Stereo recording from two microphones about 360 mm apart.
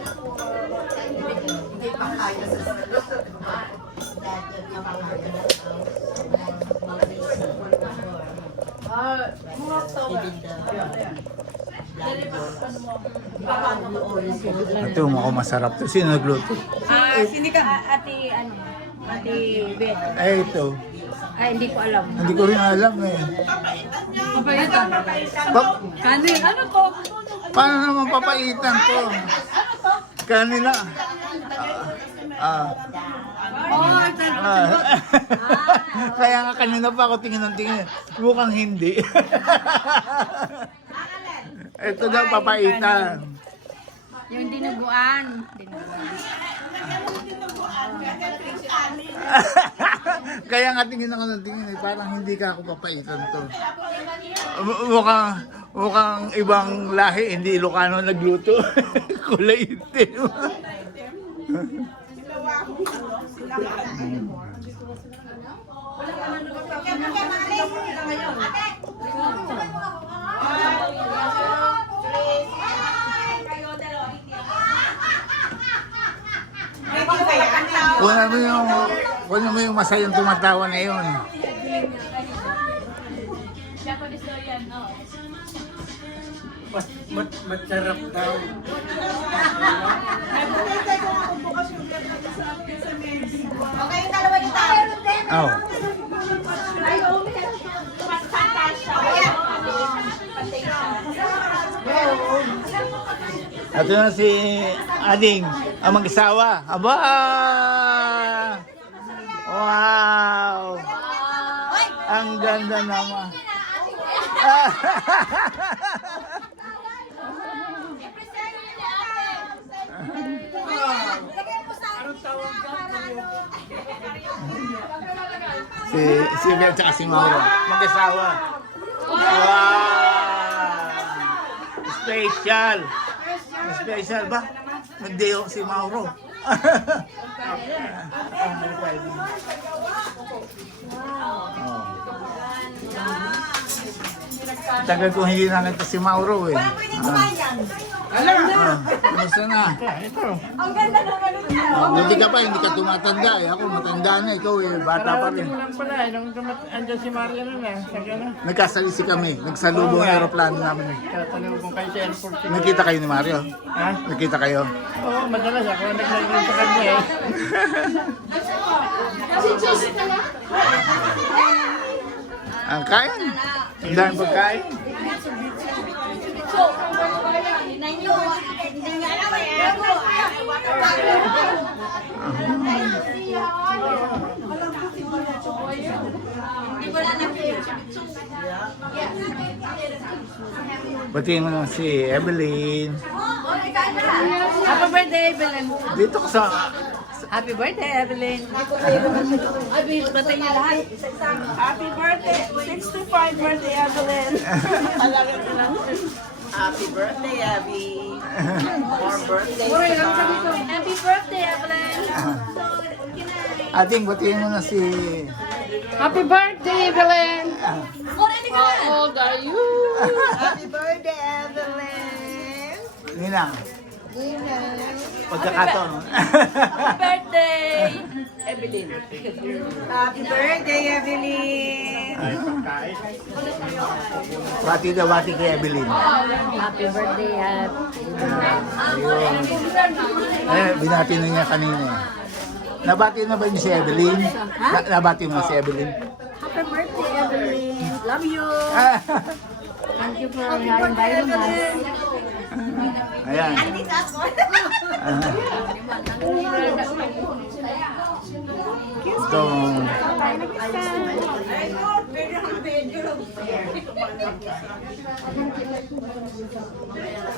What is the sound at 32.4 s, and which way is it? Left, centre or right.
Speech, centre.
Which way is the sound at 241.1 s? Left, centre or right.
Centre.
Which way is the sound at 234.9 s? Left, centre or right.
Centre.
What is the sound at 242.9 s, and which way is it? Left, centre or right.
Speech, centre.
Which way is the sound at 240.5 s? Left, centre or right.
Centre.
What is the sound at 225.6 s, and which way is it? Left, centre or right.
A woman's voice, centre.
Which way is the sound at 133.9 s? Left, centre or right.
Centre.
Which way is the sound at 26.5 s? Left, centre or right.
Right.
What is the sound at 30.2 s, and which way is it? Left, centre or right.
A man's voice, centre.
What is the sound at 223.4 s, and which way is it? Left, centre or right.
Speech, centre.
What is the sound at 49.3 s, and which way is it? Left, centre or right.
Speech, centre.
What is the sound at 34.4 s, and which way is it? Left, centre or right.
Speech, centre.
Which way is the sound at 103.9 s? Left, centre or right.
Centre.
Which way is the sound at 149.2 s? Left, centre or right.
Centre.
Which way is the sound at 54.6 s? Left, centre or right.
Centre.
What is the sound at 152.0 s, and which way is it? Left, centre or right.
Speech, centre.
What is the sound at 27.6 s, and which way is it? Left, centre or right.
A man's voice, centre.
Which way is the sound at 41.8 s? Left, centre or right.
Centre.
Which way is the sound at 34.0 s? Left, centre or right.
Right.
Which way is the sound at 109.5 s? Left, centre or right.
Centre.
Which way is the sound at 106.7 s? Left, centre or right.
Centre.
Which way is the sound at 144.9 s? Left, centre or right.
Centre.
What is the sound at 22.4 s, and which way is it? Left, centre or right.
Speech, centre.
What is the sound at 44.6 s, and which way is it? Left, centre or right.
Speech, right.